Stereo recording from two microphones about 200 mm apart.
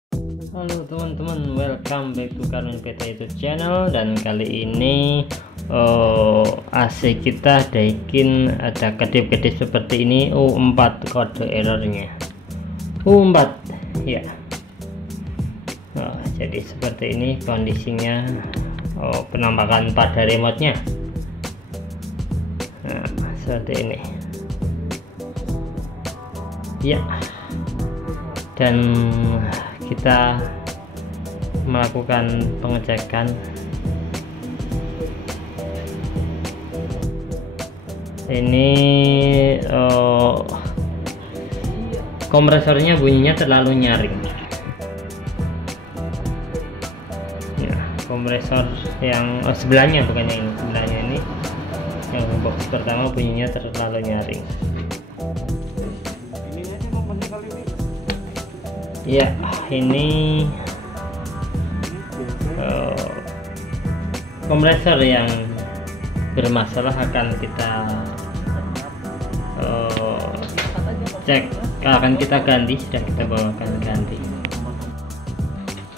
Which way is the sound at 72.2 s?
50° left (ahead or behind).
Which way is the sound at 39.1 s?
55° left (ahead or behind).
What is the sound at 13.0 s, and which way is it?
Speech, 40° left (ahead or behind).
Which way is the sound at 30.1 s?
50° left (ahead or behind).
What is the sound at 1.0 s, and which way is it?
Speech, 35° left (ahead or behind).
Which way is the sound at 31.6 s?
50° left (ahead or behind).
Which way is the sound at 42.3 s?
55° left (ahead or behind).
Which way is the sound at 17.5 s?
45° left (ahead or behind).